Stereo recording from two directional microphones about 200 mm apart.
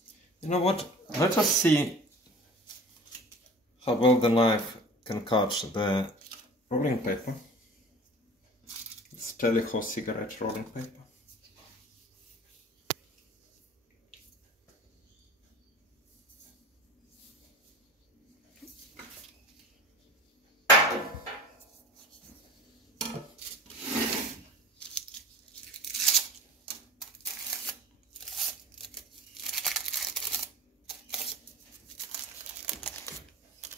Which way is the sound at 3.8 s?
25° left (ahead or behind).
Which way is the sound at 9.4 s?
45° left (ahead or behind).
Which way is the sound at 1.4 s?
10° left (ahead or behind).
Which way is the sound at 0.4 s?
30° left (ahead or behind).